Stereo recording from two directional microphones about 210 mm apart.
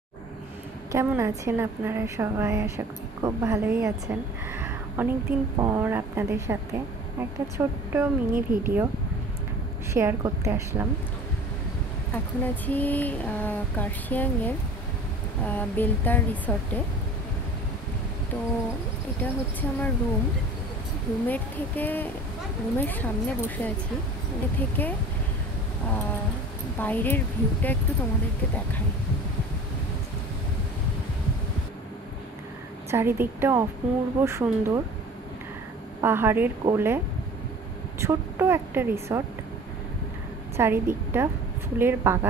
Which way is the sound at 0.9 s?
15° right (ahead or behind).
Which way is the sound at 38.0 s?
10° right (ahead or behind).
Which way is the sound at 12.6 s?
10° left (ahead or behind).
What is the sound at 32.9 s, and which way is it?
A woman's voice, 10° right (ahead or behind).